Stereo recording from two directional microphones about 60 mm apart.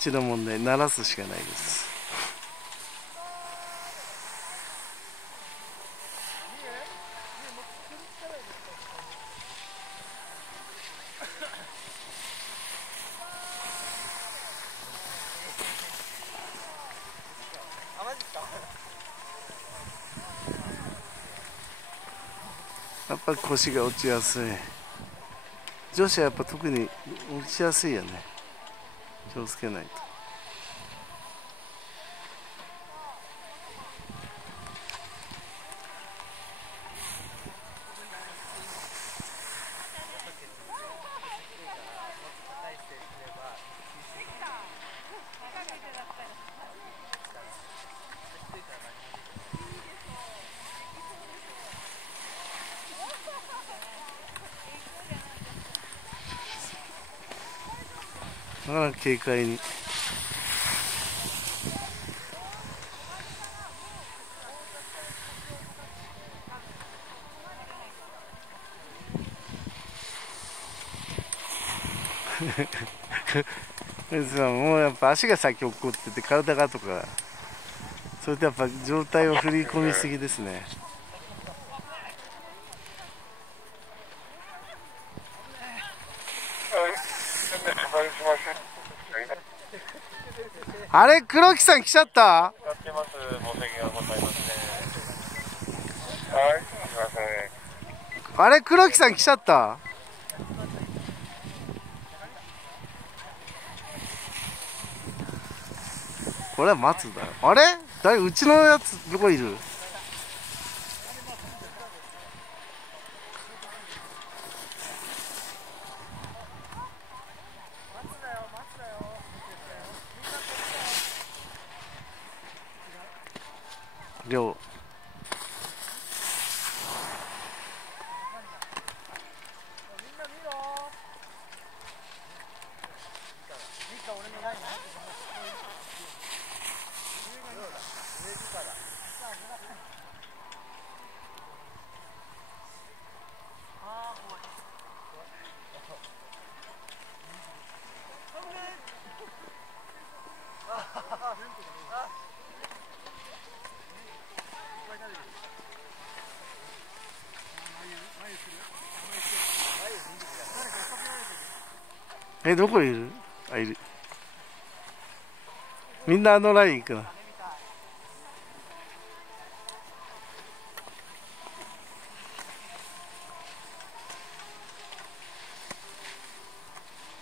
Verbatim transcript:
ちの問題、鳴らすしかないです。やっぱり腰が落ちやすい。女子はやっぱ特に落ちやすいよね。気をつけないと。だから軽快に。もうやっぱ足が先落っこってて体がとか、それとやっぱ状態を振り込みすぎですね。あれ、黒木さん来ちゃった。使ってます。申し訳ございません。はい、すみません。あれ、黒木さん来ちゃった。これは松だよ。あれ、誰、うちのやつどこいる。量え、どこいる？あ、いる。みんなあのライン行くな。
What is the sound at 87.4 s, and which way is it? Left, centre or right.
Vehicle, right.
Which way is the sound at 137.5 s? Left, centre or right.
Right.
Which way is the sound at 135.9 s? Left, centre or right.
Centre.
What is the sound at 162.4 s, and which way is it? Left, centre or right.
Speech, left.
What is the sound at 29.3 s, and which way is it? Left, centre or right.
Speech, left.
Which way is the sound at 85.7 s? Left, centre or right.
Right.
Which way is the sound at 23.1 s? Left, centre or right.
Left.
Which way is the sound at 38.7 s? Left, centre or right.
Right.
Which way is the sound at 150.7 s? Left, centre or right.
Right.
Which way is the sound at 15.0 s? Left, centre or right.
Left.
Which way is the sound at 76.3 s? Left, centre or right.
Centre.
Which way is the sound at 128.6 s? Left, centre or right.
Right.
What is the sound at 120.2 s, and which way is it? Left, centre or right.
Vehicle, left.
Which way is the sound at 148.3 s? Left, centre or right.
Right.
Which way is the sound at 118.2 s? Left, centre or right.
Right.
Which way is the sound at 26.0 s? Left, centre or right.
Left.